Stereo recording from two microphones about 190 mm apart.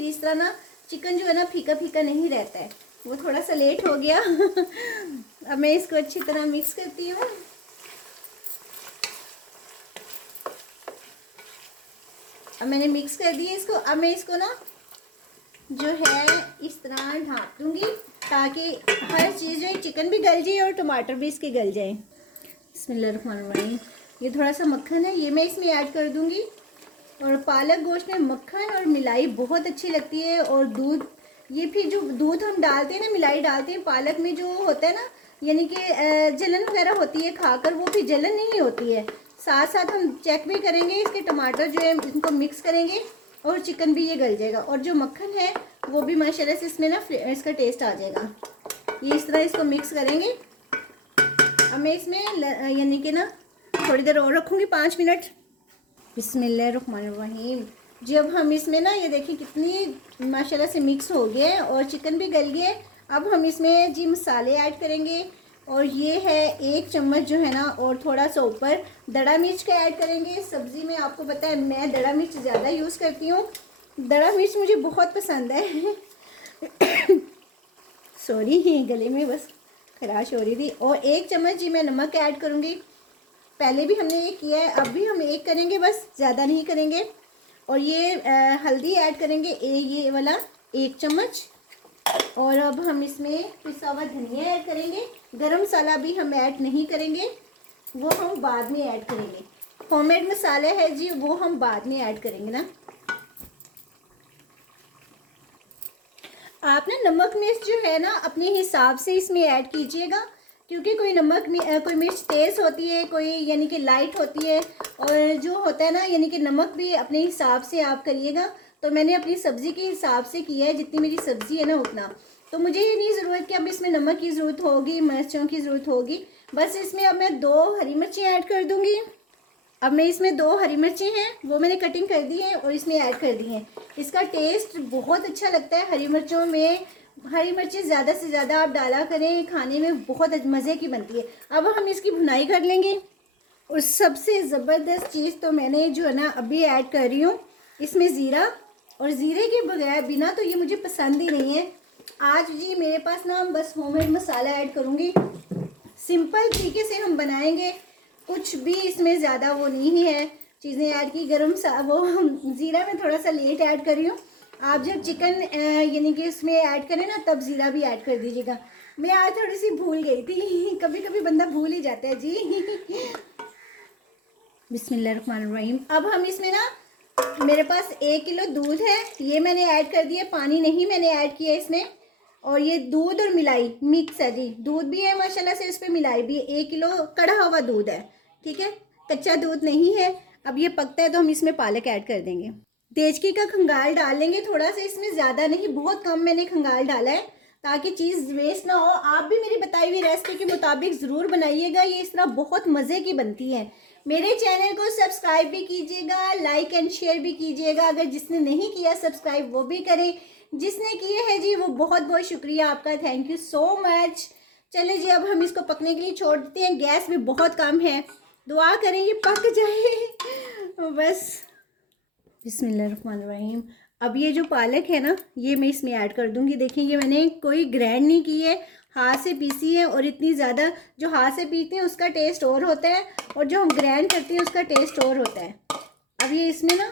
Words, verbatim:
इस तरह ना चिकन जो है ना फीका फीका नहीं रहता है, वो थोड़ा सा लेट हो गया। अब मैं इसको अच्छी तरह मिक्स करती हूँ। अब मैंने मिक्स कर दिया इसको। अब मैं इसको ना जो है इस तरह ढाँप दूँगी ताकि हर चीज़ जो है चिकन भी गल जाए और टमाटर भी इसके गल जाए। बिस्मिल्लाहिर्रहमानिर्रहीम। ये थोड़ा सा मक्खन है, ये मैं इसमें ऐड कर दूँगी। और पालक गोश्त में मक्खन और मिलाई बहुत अच्छी लगती है। और दूध, ये फिर जो दूध हम डालते हैं ना, मिलाई डालते हैं पालक में, जो होता है ना यानी कि जलन वगैरह होती है खाकर, वो फिर जलन नहीं होती है। साथ साथ हम चेक भी करेंगे इसके टमाटर जो है, इनको मिक्स करेंगे और चिकन भी ये गल जाएगा। और जो मक्खन है वो भी माशाल्लाह से इसमें ना इसका टेस्ट आ जाएगा। ये इस तरह इसको मिक्स करेंगे। अब मैं इसमें यानी कि ना थोड़ी देर और रखूँगी, पाँच मिनट। बिस्मिल्लाहिर्रहमानिर्रहीम। जब हम इसमें ना ये देखिए कितनी माशाल्लाह से मिक्स हो गए और चिकन भी गल गए। अब हम इसमें जी मसाले ऐड करेंगे। और ये है एक चम्मच जो है ना, और थोड़ा सा ऊपर दड़ा मिर्च का ऐड करेंगे। सब्ज़ी में आपको पता है मैं दड़ा मिर्च ज़्यादा यूज़ करती हूँ, दड़ा मिर्च मुझे बहुत पसंद है। सॉरी, गले में बस खराश हो रही थी। और एक चम्मच जी मैं नमक ऐड करूँगी। पहले भी हमने ये किया है, अब भी हम एक करेंगे, बस ज़्यादा नहीं करेंगे। और ये आ, हल्दी ऐड करेंगे, ए, ये वाला एक चम्मच। और अब हम इसमें पिसा हुआ धनिया ऐड करेंगे। गरम मसाला भी हम ऐड नहीं करेंगे, वो हम बाद में ऐड करेंगे। होममेड मसाला है जी, वो हम बाद में ऐड करेंगे ना। आप ना नमक मिर्च जो है ना अपने हिसाब से इसमें ऐड कीजिएगा, क्योंकि कोई नमक कोई मिर्च तेज़ होती है, कोई यानी कि लाइट होती है। और जो होता है ना यानी कि नमक भी अपने हिसाब से आप करिएगा। तो मैंने अपनी सब्ज़ी के हिसाब से किया है, जितनी मेरी सब्ज़ी है ना उतना। तो मुझे ये नहीं ज़रूरत कि अब इसमें नमक की ज़रूरत होगी, मिर्चों की ज़रूरत होगी। बस इसमें अब मैं दो हरी मिर्चें ऐड कर दूँगी। अब मैं इसमें दो हरी मिर्चें हैं वो मैंने कटिंग कर दी है और इसमें ऐड कर दी हैं। इसका टेस्ट बहुत अच्छा लगता है हरी मिर्चों में। हरी मिर्चें ज़्यादा से ज़्यादा आप डाला करें, खाने में बहुत मज़े की बनती है। अब हम इसकी भुनाई कर लेंगे। और सबसे ज़बरदस्त चीज़ तो मैंने जो है ना अभी ऐड कर रही हूँ इसमें ज़ीरा। और ज़ीरे के बगैर बिना तो ये मुझे पसंद ही नहीं है। आज जी मेरे पास ना बस होममेड मसाला ऐड करूँगी, सिंपल तरीके से हम बनाएंगे, कुछ भी इसमें ज़्यादा वो नहीं है चीज़ें ऐड की। गरम सा वो ज़ीरा मैं थोड़ा सा लेट ऐड कर रही हूँ। आप जब चिकन यानी कि इसमें ऐड करें ना तब ज़ीरा भी ऐड कर दीजिएगा। मैं आज थोड़ी सी भूल गई थी, कभी कभी बंदा भूल ही जाता है जी। बिस्मिल्लाहिर्रहमानिर्रहीम। अब हम इसमें ना, मेरे पास एक किलो दूध है, ये मैंने ऐड कर दिया, पानी नहीं मैंने ऐड किया इसमें। और ये दूध और मिलाई मिक्स है जी, दूध भी है माशाल्लाह से, इस पर मिलाई भी है। एक किलो कड़ा हुआ दूध है, ठीक है, कच्चा दूध नहीं है। अब ये पकता है तो हम इसमें पालक ऐड कर देंगे। देचकी का खंगाल डाल लेंगे थोड़ा सा, इसमें ज़्यादा नहीं, बहुत कम मैंने खंगाल डाला है ताकि चीज़ वेस्ट ना हो। आप भी मेरी बताई हुई रेसिपी के मुताबिक ज़रूर बनाइएगा, ये इस तरह बहुत मज़े की बनती है। मेरे चैनल को सब्सक्राइब भी कीजिएगा, लाइक एंड शेयर भी कीजिएगा। अगर जिसने नहीं किया सब्सक्राइब वो भी करें, जिसने किए है जी वो बहुत बहुत शुक्रिया आपका, थैंक यू सो मच। चलिए जी अब हम इसको पकने के लिए छोड़ देते हैं। गैस भी बहुत कम है, दुआ करें ये पक जाए बस। बिस्मिल्लाहिर्रहमानिर्रहीम। अब ये जो पालक है ना ये मैं इसमें ऐड कर दूंगी। देखिए ये मैंने कोई ग्राइंड नहीं की है, हाथ से पीसी है। और इतनी ज़्यादा जो हाथ से पीते हैं उसका टेस्ट और होता है और जो हम ग्राइंड करते हैं उसका टेस्ट और होता है। अब ये इसमें ना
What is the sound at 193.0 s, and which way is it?
A woman's voice, 55° left (ahead or behind).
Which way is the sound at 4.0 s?
70° left (ahead or behind).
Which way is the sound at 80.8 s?
75° left (ahead or behind).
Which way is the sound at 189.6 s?
65° left (ahead or behind).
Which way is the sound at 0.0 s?
75° left (ahead or behind).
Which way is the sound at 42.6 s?
60° left (ahead or behind).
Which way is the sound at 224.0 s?
65° left (ahead or behind).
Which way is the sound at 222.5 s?
45° left (ahead or behind).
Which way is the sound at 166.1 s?
55° left (ahead or behind).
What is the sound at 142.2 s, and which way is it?
A woman's voice, 70° left (ahead or behind).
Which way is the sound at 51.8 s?
70° left (ahead or behind).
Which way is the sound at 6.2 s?
75° left (ahead or behind).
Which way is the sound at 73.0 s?
80° left.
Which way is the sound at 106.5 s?
55° left (ahead or behind).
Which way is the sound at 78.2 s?
55° left (ahead or behind).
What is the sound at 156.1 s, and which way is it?
A woman's voice, 65° left (ahead or behind).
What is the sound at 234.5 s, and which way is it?
A woman's voice, 65° left (ahead or behind).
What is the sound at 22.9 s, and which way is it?
A woman's voice, 75° left (ahead or behind).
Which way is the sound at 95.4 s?
70° left (ahead or behind).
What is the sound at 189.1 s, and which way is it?
Speech, 70° left (ahead or behind).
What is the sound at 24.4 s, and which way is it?
A woman's voice, 70° left (ahead or behind).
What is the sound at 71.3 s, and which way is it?
Speech, 75° left (ahead or behind).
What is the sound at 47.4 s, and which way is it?
Speech, 65° left (ahead or behind).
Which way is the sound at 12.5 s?
65° left (ahead or behind).